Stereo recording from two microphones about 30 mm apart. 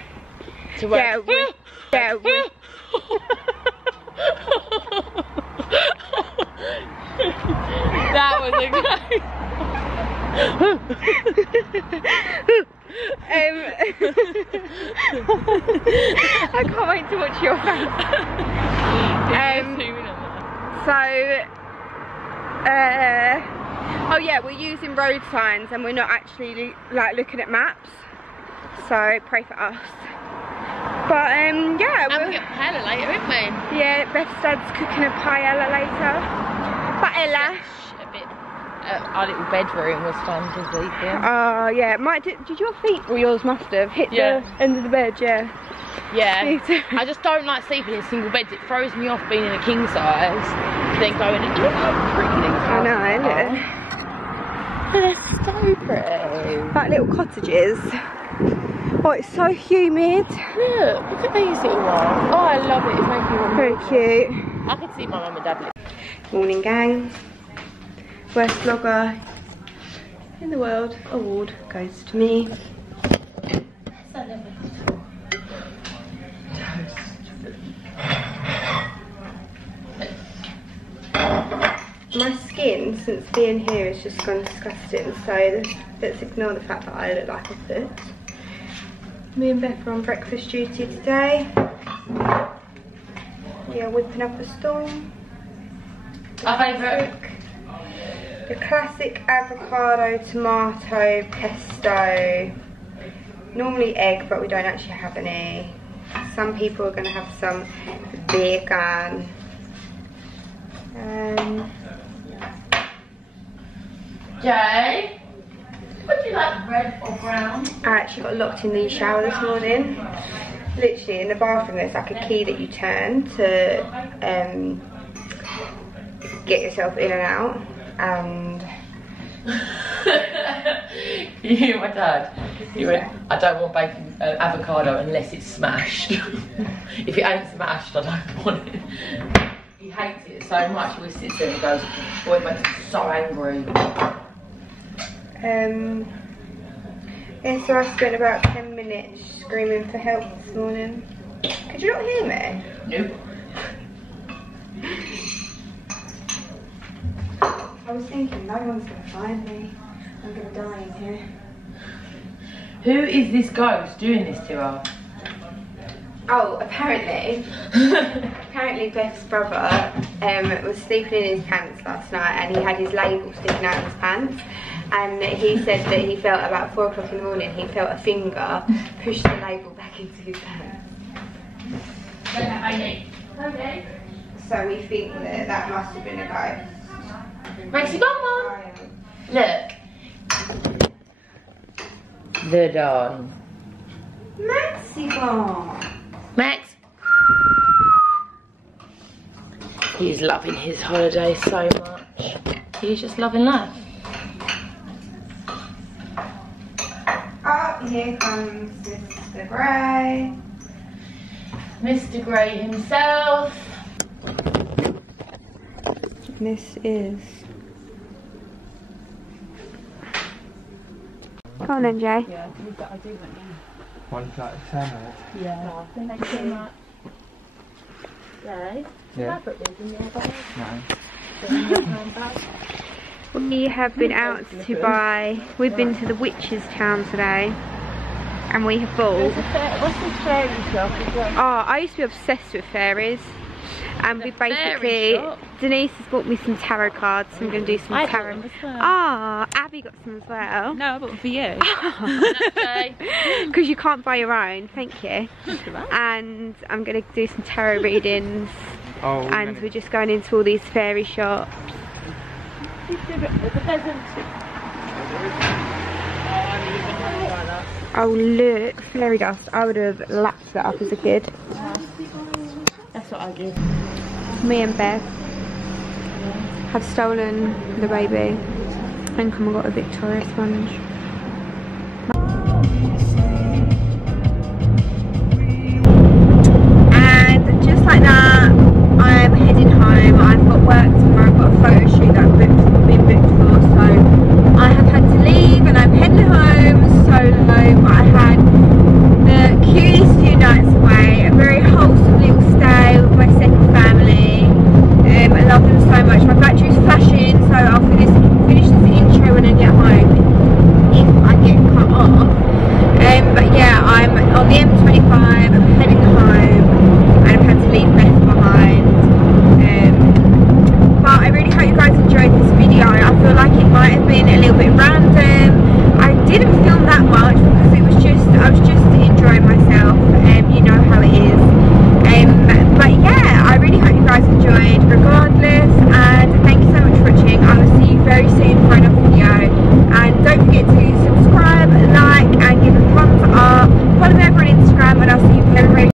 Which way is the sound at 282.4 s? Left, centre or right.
Right.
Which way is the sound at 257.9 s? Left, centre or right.
Right.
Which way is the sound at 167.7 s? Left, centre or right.
Centre.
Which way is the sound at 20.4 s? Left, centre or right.
Centre.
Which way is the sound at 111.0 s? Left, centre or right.
Right.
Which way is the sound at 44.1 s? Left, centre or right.
Centre.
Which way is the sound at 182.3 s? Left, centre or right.
Right.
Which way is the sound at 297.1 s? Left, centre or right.
Right.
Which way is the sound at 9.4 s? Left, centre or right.
Centre.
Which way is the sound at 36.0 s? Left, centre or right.
Centre.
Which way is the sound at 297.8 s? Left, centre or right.
Centre.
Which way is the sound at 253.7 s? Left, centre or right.
Right.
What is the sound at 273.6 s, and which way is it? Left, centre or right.
Vehicle, right.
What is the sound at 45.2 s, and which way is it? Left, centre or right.
Speech, right.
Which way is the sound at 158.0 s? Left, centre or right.
Right.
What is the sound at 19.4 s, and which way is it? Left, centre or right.
Speech, right.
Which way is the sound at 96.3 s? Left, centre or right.
Right.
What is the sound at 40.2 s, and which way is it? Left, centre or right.
Speech, right.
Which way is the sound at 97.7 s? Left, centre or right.
Right.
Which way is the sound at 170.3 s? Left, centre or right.
Right.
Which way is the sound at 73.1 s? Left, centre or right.
Right.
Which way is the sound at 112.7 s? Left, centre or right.
Right.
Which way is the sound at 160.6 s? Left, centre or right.
Right.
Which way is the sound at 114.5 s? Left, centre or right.
Right.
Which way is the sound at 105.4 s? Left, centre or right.
Right.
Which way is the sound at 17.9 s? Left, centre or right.
Centre.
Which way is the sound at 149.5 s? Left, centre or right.
Right.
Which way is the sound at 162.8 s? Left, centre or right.
Right.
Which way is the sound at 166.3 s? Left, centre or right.
Right.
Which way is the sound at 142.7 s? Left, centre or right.
Right.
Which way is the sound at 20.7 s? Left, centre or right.
Right.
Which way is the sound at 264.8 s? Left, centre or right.
Right.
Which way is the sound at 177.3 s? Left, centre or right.
Right.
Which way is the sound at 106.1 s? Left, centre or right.
Right.